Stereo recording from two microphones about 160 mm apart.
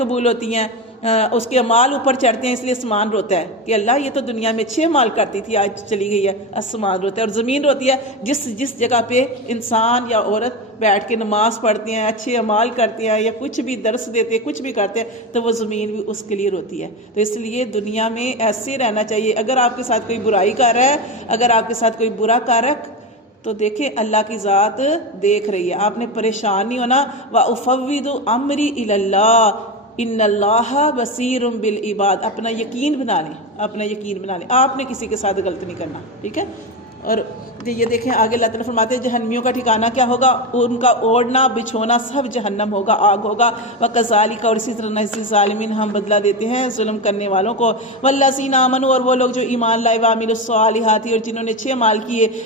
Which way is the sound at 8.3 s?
55° left (ahead or behind).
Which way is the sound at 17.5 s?
45° left (ahead or behind).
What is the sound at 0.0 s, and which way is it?
A man's voice, 40° left (ahead or behind).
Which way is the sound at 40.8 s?
40° left (ahead or behind).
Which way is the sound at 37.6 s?
65° left (ahead or behind).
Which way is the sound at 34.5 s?
40° left (ahead or behind).